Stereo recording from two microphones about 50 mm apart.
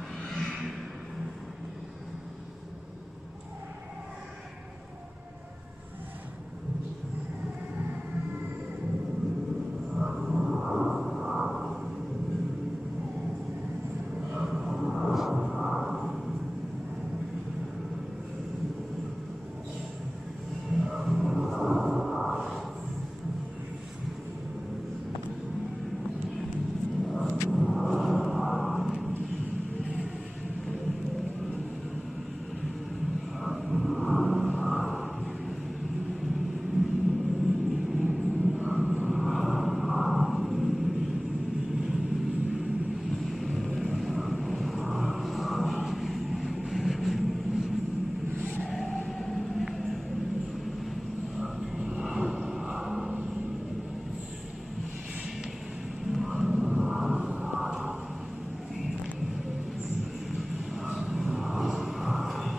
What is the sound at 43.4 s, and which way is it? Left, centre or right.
Vehicle, centre.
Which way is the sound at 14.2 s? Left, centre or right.
Centre.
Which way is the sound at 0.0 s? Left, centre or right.
Centre.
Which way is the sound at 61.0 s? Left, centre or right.
Centre.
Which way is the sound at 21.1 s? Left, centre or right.
Centre.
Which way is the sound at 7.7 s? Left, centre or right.
Right.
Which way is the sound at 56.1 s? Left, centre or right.
Centre.